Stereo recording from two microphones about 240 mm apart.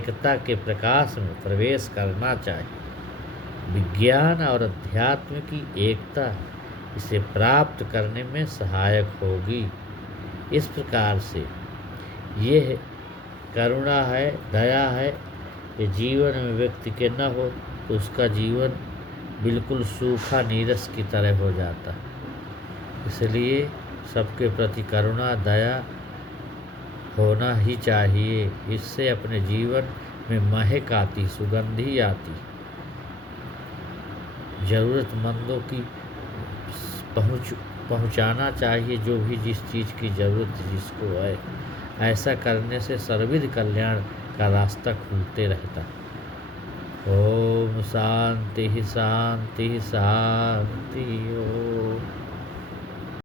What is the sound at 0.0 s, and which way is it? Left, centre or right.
Speech, right.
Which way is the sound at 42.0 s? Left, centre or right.
Right.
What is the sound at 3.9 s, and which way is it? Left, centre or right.
Speech, right.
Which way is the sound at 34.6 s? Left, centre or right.
Right.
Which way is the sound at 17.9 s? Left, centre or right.
Right.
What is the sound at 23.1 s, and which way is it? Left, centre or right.
Speech, right.